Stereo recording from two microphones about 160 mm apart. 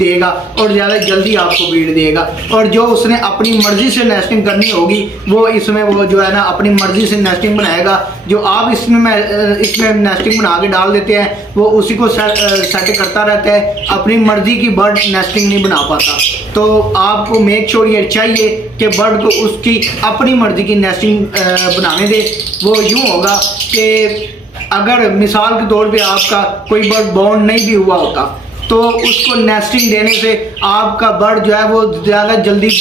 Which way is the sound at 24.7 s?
20° left (ahead or behind).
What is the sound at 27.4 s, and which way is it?
A man's voice, 15° left (ahead or behind).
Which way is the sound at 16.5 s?
20° left (ahead or behind).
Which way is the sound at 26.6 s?
Centre (ahead or behind).